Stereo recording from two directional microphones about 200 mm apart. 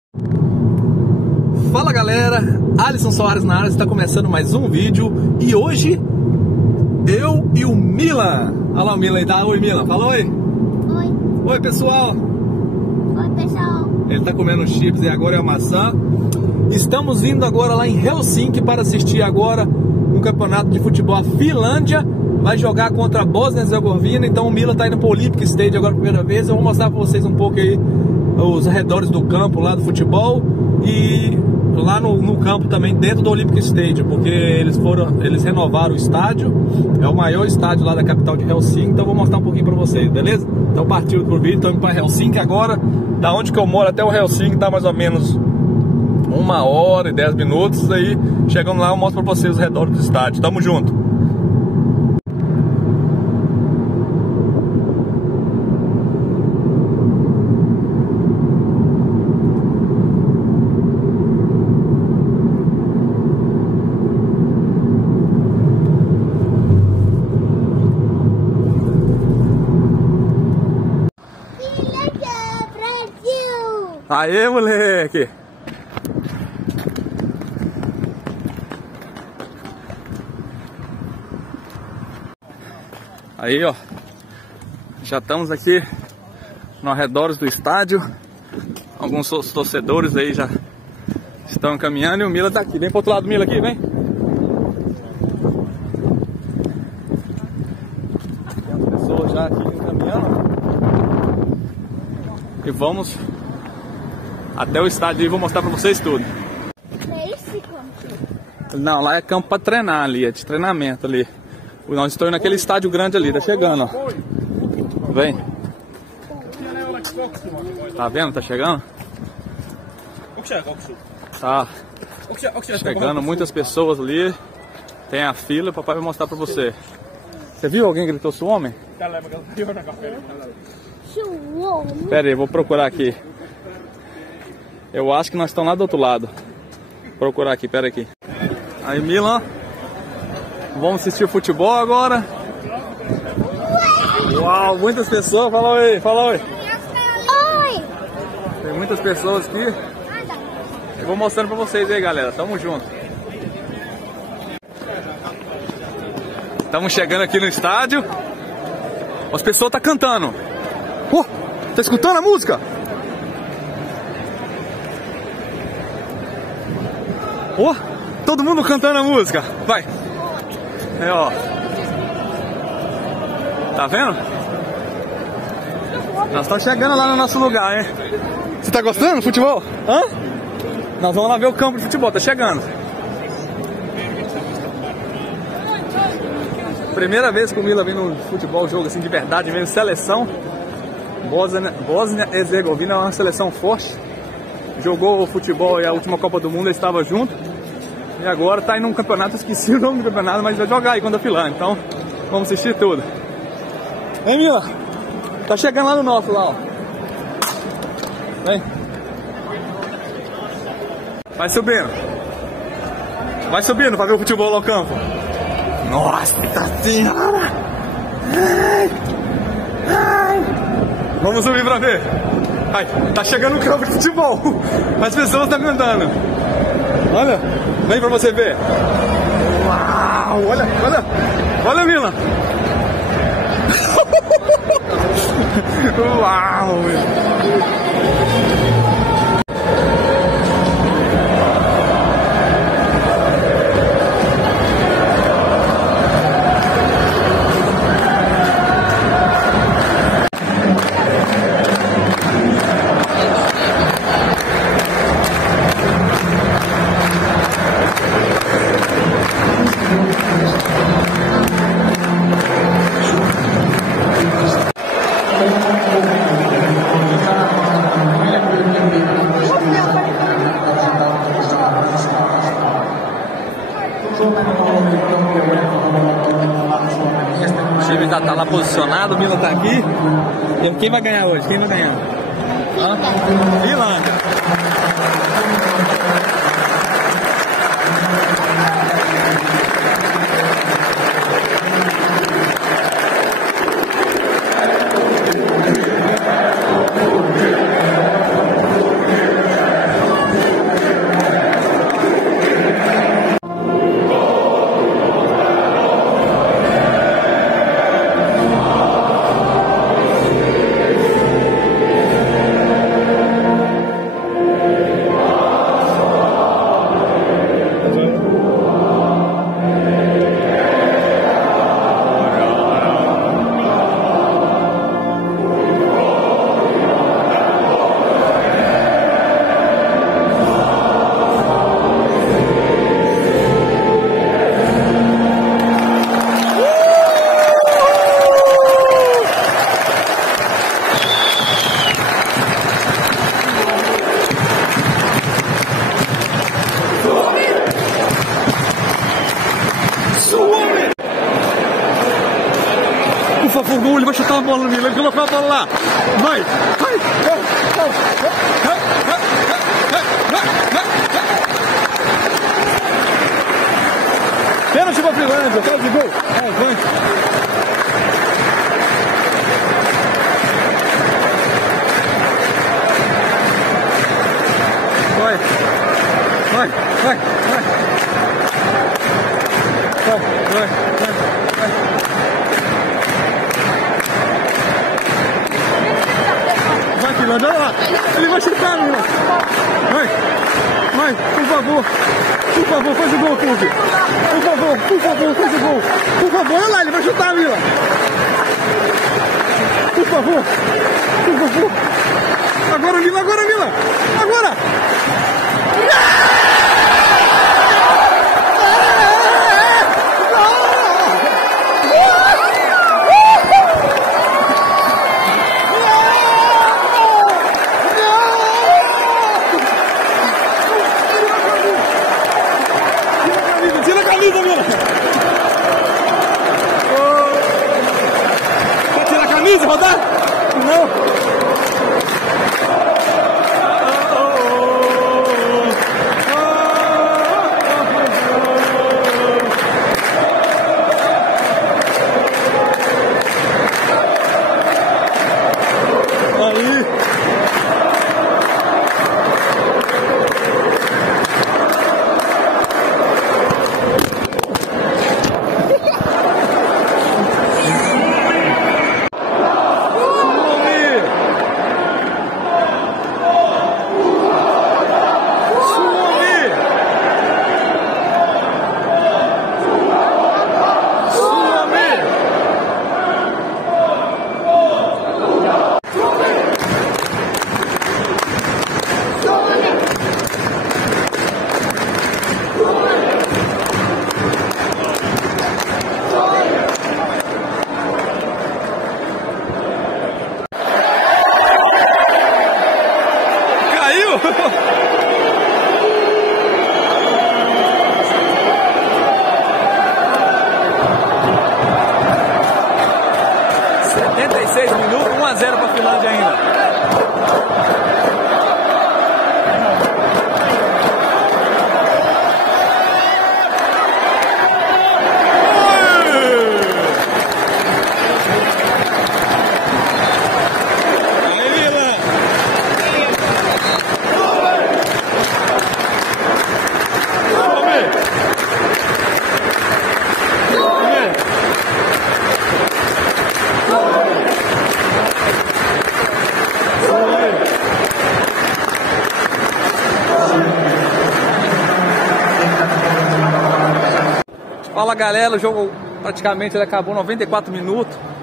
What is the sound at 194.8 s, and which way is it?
Speech, 15° left (ahead or behind).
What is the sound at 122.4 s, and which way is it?
Speech, 60° left (ahead or behind).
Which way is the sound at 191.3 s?
15° left (ahead or behind).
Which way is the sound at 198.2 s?
10° left (ahead or behind).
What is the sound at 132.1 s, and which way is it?
Speech, centre (ahead or behind).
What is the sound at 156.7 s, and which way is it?
Speech, 5° left (ahead or behind).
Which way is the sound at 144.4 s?
10° left (ahead or behind).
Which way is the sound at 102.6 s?
5° left (ahead or behind).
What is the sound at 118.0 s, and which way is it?
Speech, 10° right (ahead or behind).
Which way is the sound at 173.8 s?
10° left (ahead or behind).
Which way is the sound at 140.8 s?
10° left (ahead or behind).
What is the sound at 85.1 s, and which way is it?
A man's voice, 5° left (ahead or behind).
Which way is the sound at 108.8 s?
15° right (ahead or behind).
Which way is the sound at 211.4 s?
10° left (ahead or behind).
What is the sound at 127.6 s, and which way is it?
Speech, 15° right (ahead or behind).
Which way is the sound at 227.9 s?
5° left (ahead or behind).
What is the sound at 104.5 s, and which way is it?
Speech, 5° left (ahead or behind).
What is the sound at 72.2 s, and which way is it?
Child singing, 15° left (ahead or behind).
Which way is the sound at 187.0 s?
5° left (ahead or behind).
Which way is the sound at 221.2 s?
10° left (ahead or behind).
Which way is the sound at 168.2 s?
15° left (ahead or behind).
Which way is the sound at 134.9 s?
Centre (ahead or behind).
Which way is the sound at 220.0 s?
Centre (ahead or behind).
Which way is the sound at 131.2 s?
30° right (ahead or behind).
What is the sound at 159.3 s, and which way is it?
A man's voice, 10° left (ahead or behind).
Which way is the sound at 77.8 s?
10° right (ahead or behind).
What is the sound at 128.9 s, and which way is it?
Speech, 45° left (ahead or behind).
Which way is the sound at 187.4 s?
15° left (ahead or behind).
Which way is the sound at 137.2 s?
Centre (ahead or behind).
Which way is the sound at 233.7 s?
30° left (ahead or behind).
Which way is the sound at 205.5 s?
10° right (ahead or behind).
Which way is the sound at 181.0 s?
20° right (ahead or behind).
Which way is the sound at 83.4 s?
5° left (ahead or behind).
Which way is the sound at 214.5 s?
15° left (ahead or behind).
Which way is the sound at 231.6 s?
5° left (ahead or behind).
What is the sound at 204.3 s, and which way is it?
Speech, 30° right (ahead or behind).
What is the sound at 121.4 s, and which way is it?
Speech, 5° right (ahead or behind).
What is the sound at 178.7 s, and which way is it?
Speech, centre (ahead or behind).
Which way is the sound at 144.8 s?
25° left (ahead or behind).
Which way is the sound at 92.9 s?
Centre (ahead or behind).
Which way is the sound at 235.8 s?
10° left (ahead or behind).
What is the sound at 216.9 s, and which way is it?
Speech, 35° left (ahead or behind).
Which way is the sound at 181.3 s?
Centre (ahead or behind).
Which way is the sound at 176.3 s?
15° left (ahead or behind).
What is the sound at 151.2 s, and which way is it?
Speech, centre (ahead or behind).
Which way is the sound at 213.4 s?
5° left (ahead or behind).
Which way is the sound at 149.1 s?
15° left (ahead or behind).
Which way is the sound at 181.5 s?
10° left (ahead or behind).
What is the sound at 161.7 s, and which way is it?
Speech, 25° left (ahead or behind).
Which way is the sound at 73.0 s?
15° left (ahead or behind).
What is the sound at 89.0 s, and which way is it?
Speech, centre (ahead or behind).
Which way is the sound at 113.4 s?
25° right (ahead or behind).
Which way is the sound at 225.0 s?
Centre (ahead or behind).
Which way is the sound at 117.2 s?
55° left (ahead or behind).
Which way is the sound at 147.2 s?
5° left (ahead or behind).